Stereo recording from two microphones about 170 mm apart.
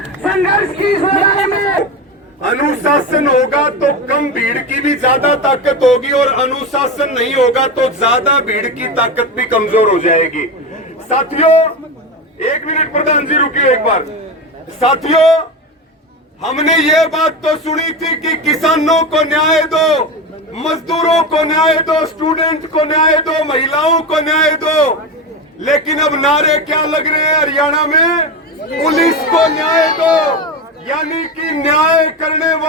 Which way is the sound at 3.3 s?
50° left (ahead or behind).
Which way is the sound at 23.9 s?
Centre (ahead or behind).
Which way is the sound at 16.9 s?
Centre (ahead or behind).